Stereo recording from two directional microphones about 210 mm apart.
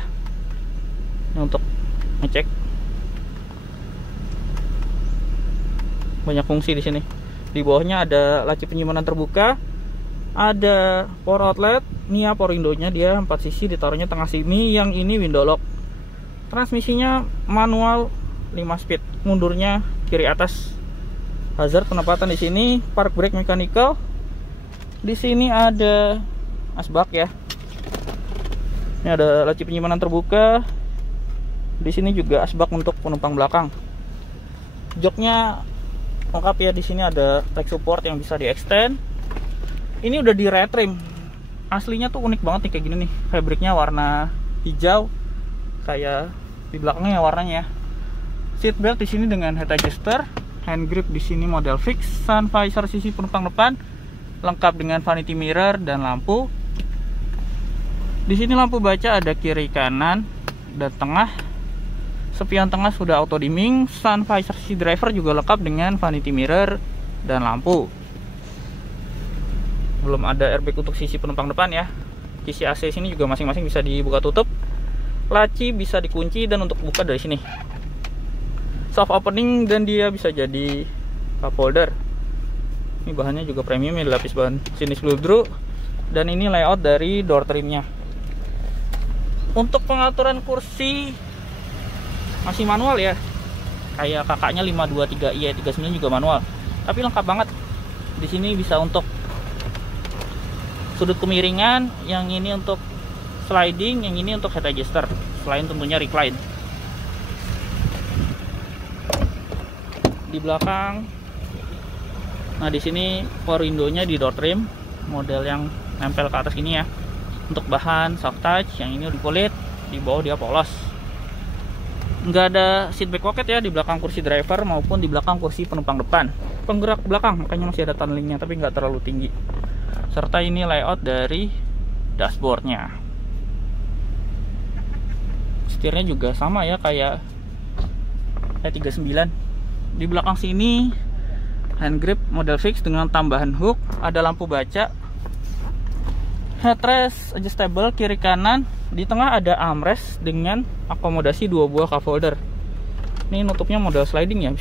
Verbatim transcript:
untuk ngecek. Banyak fungsi di sini. Di bawahnya ada laci penyimpanan terbuka, ada power outlet. Ini ya power window-nya, dia empat sisi, ditaruhnya tengah sini. Yang ini window lock. Transmisinya manual lima speed, mundurnya kiri atas. Hazard penempatan di sini, park brake mechanical. Di sini ada asbak ya. Ini ada laci penyimpanan terbuka. Di sini juga asbak untuk penumpang belakang. Joknya lengkap ya, di sini ada leg support yang bisa di extend. Ini udah di retrim. Aslinya tuh unik banget nih kayak gini nih. Fabriknya warna hijau kayak di belakangnya warnanya ya. Seat belt di sini dengan head adjuster, hand grip di sini model fix, sun visor sisi penumpang depan lengkap dengan vanity mirror dan lampu. Di sini lampu baca ada kiri, kanan, dan tengah. Spion tengah sudah auto dimming, sun visor sisi driver juga lengkap dengan vanity mirror dan lampu. Belum ada airbag untuk sisi penumpang depan ya. Sisi A C sini juga masing-masing bisa dibuka tutup. Laci bisa dikunci dan untuk buka dari sini. Soft opening dan dia bisa jadi cup holder. Ini bahannya juga premium ya, dilapis bahan jenis bluedru. Dan ini layout dari door trimnya. Untuk pengaturan kursi masih manual ya, kayak kakaknya lima dua tiga i tiga sembilan juga manual, tapi lengkap banget. Di sini bisa untuk sudut kemiringan, yang ini untuk sliding, yang ini untuk head adjuster, selain tentunya recline. Di belakang, nah di sini power window-nya di door trim, model yang nempel ke atas gini ya. Untuk bahan soft touch, yang ini udah kulit, di bawah dia polos. Nggak ada seat back pocket ya di belakang kursi driver maupun di belakang kursi penumpang depan. Penggerak belakang makanya masih ada tunelingnya, tapi nggak terlalu tinggi. Serta ini layout dari dashboardnya. Setirnya juga sama ya kayak E tiga sembilan. Di belakang sini hand grip model fix dengan tambahan hook, ada lampu baca, headrest adjustable kiri kanan. Di tengah ada armrest dengan akomodasi dua buah cup holder. Ini nutupnya model sliding ya.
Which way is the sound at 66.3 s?
Centre (ahead or behind).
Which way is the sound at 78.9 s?
10° left (ahead or behind).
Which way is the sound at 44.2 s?
15° left (ahead or behind).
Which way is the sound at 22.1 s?
10° left (ahead or behind).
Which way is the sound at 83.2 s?
5° left (ahead or behind).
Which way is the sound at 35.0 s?
20° left (ahead or behind).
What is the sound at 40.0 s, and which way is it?
Speech, centre (ahead or behind).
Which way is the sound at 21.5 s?
10° left (ahead or behind).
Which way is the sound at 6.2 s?
5° left (ahead or behind).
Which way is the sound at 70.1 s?
5° right (ahead or behind).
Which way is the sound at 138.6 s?
20° right (ahead or behind).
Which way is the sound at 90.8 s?
Centre (ahead or behind).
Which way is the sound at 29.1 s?
5° left (ahead or behind).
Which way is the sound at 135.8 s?
20° right (ahead or behind).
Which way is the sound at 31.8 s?
5° left (ahead or behind).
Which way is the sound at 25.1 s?
10° left (ahead or behind).